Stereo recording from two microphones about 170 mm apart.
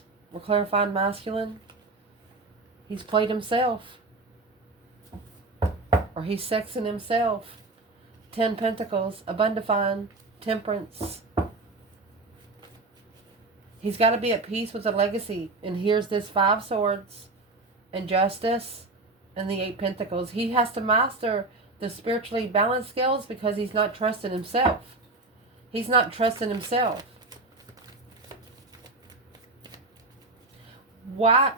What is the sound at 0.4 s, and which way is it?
Speech, 35° right (ahead or behind).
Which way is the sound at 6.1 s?
35° right (ahead or behind).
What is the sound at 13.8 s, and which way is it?
Speech, 40° right (ahead or behind).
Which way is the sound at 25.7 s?
35° right (ahead or behind).